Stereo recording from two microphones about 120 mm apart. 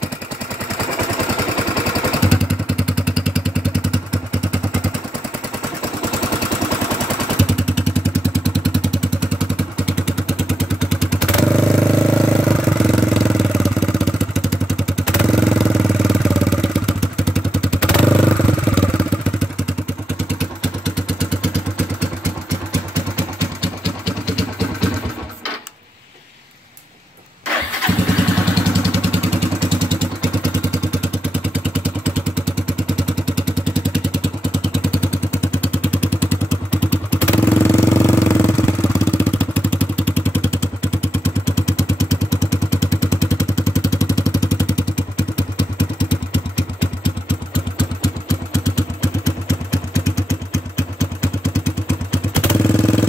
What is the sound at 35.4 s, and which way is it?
Vehicle, 15° left (ahead or behind).